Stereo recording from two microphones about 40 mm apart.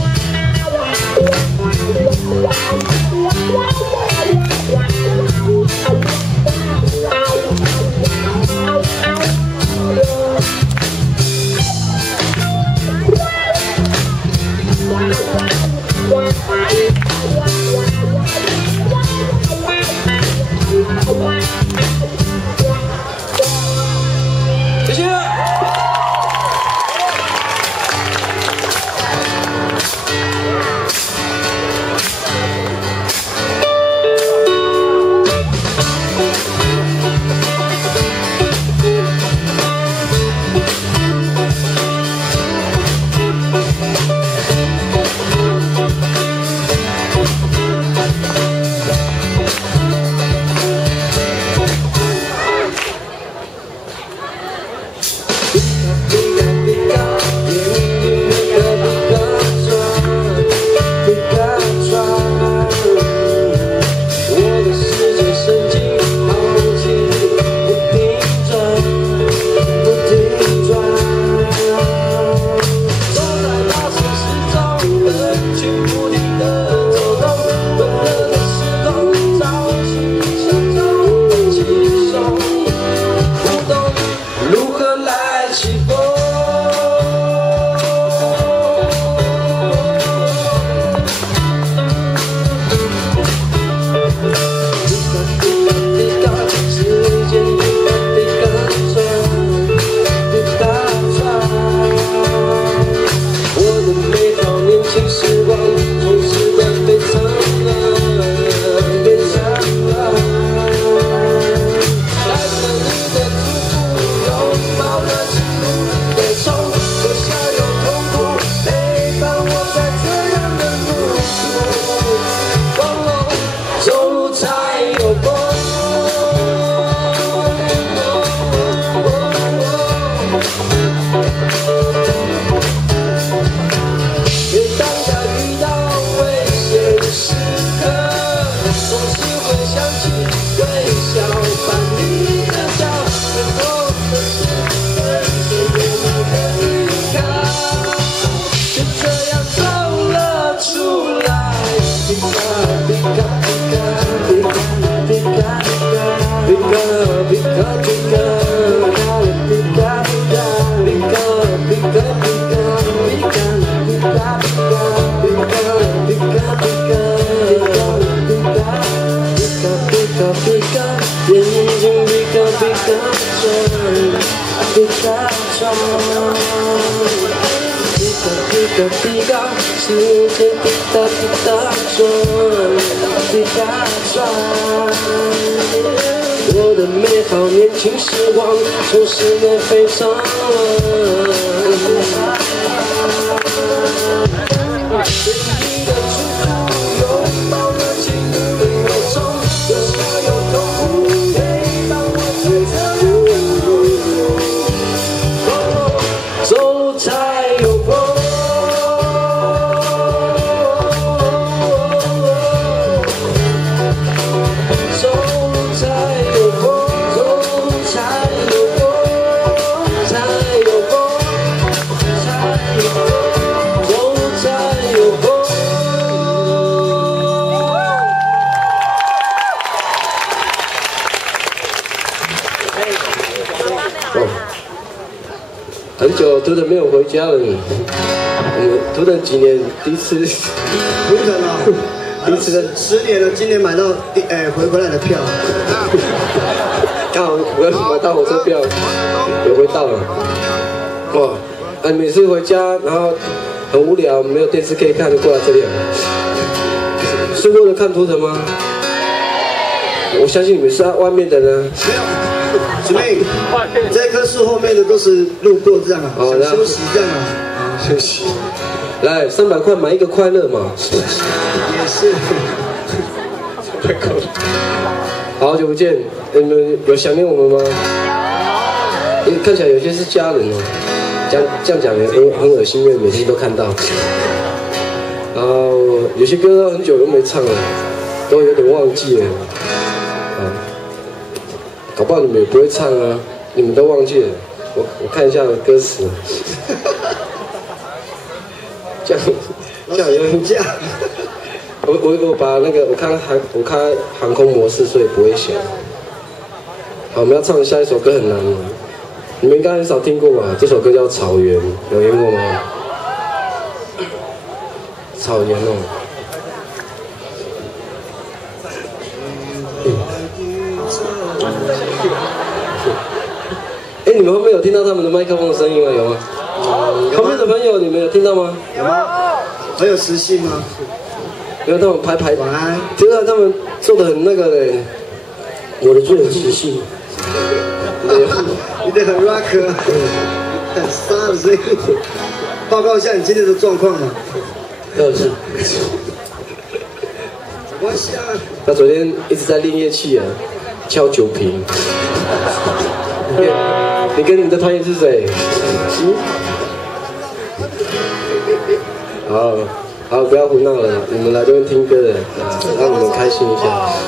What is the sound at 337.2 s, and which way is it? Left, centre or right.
Music, centre.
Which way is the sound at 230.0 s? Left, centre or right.
Centre.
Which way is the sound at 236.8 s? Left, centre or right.
Centre.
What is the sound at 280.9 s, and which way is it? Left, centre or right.
Music, right.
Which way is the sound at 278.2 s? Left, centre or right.
Centre.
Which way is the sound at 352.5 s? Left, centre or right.
Right.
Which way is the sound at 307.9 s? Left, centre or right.
Centre.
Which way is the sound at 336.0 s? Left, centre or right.
Right.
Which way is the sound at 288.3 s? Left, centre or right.
Centre.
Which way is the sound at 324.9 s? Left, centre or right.
Centre.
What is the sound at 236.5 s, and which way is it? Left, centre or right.
Speech, centre.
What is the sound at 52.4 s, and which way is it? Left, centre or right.
Music, centre.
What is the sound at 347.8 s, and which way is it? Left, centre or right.
Speech, right.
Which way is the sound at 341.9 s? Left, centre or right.
Centre.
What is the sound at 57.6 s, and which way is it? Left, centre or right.
Music, centre.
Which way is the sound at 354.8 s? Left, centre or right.
Right.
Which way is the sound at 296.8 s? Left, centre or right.
Centre.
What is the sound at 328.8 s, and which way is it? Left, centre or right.
Speech, left.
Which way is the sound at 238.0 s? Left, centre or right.
Centre.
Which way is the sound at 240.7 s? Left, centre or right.
Right.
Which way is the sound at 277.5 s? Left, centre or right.
Centre.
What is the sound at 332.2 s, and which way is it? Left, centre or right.
A man's voice, centre.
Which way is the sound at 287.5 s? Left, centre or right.
Centre.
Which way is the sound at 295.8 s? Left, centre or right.
Right.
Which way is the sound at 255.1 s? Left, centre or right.
Right.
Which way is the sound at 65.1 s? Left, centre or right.
Right.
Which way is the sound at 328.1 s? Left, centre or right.
Right.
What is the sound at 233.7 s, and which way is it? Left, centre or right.
Run, centre.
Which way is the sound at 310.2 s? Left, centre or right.
Centre.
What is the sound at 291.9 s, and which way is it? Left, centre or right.
Speech, centre.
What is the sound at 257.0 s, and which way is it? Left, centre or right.
Music, centre.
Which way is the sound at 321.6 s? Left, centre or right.
Centre.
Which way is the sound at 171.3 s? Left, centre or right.
Centre.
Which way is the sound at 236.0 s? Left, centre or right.
Centre.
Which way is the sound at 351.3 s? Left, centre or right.
Centre.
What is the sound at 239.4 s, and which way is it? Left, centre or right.
Speech, centre.